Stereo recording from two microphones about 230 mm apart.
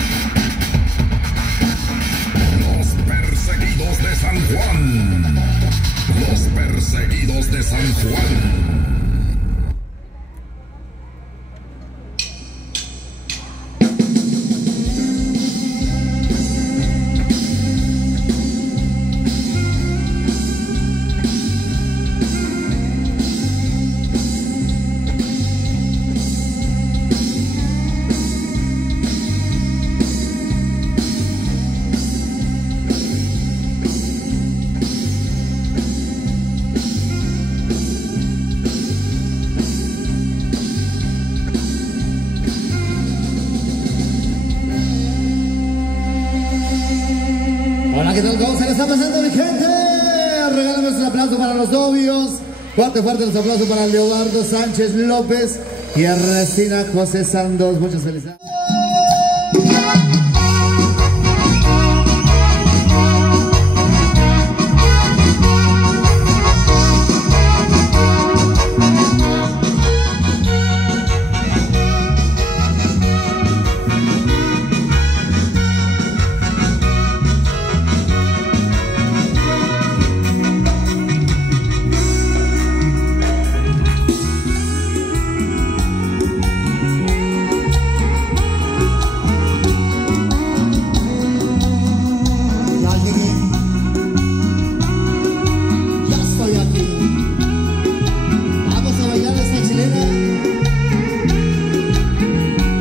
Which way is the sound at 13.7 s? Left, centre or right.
Right.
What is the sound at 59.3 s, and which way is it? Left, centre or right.
Music, right.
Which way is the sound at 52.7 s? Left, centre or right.
Right.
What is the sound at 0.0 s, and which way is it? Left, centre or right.
Music, right.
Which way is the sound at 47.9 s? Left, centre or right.
Right.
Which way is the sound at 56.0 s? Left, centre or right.
Right.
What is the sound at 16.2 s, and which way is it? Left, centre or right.
Music, right.